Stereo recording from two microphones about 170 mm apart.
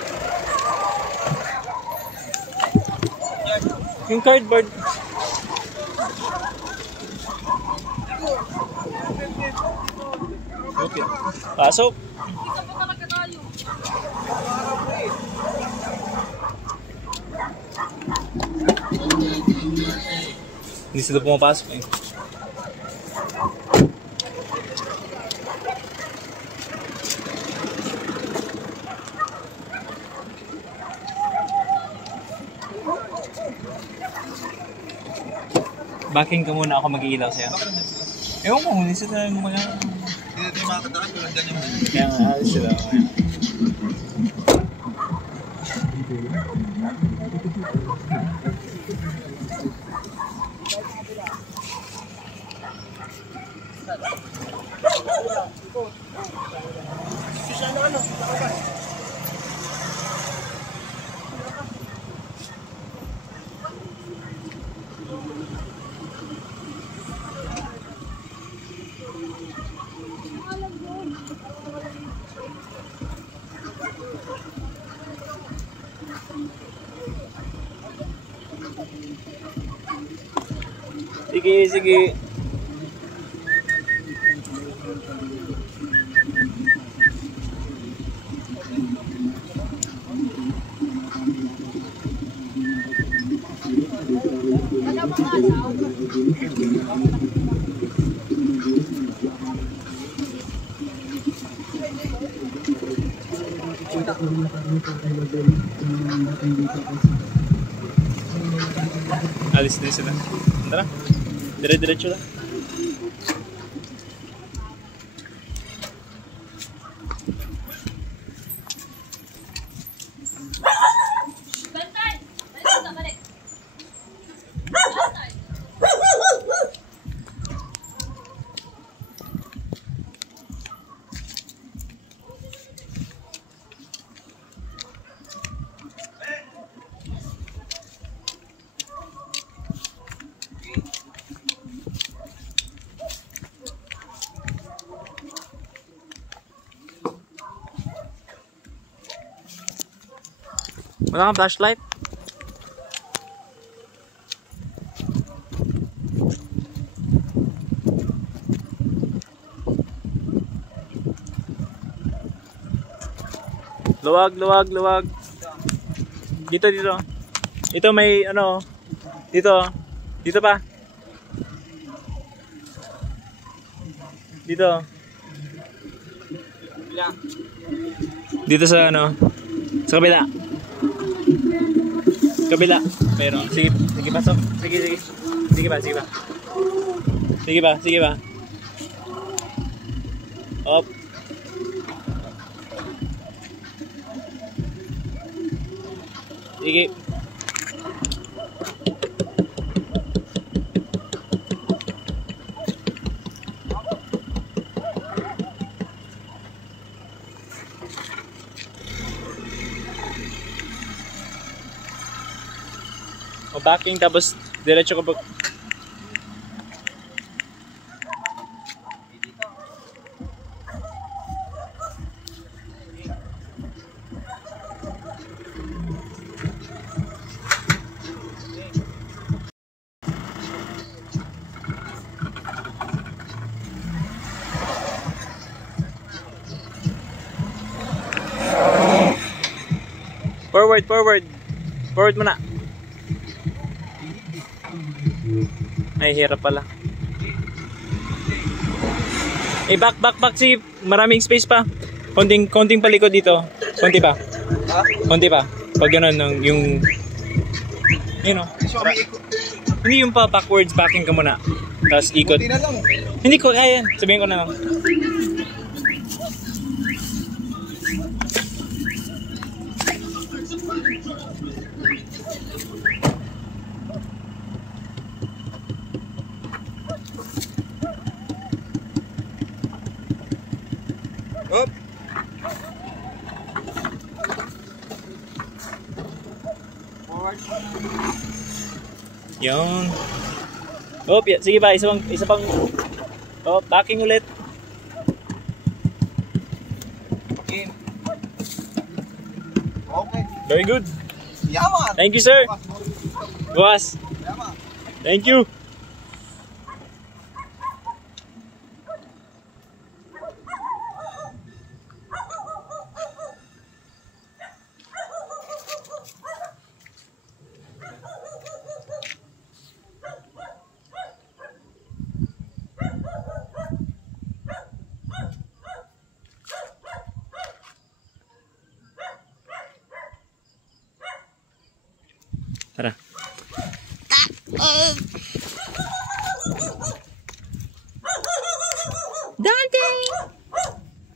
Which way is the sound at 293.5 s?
35° right (ahead or behind).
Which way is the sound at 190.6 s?
45° right (ahead or behind).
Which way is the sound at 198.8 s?
40° right (ahead or behind).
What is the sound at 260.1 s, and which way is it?
Speech, 40° right (ahead or behind).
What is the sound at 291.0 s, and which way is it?
Speech, 40° right (ahead or behind).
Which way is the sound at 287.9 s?
20° left (ahead or behind).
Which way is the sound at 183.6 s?
25° right (ahead or behind).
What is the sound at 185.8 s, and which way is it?
Speech, 10° right (ahead or behind).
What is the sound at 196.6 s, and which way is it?
Speech, 40° right (ahead or behind).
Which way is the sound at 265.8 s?
20° left (ahead or behind).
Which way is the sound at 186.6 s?
5° left (ahead or behind).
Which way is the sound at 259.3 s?
Centre (ahead or behind).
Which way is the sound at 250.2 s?
30° right (ahead or behind).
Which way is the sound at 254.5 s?
5° left (ahead or behind).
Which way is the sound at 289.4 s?
50° right (ahead or behind).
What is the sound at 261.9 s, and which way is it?
Speech, 50° right (ahead or behind).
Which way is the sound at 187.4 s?
40° right (ahead or behind).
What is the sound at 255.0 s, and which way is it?
Speech, 30° right (ahead or behind).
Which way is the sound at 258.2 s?
30° right (ahead or behind).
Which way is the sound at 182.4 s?
50° right (ahead or behind).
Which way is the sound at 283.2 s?
35° left (ahead or behind).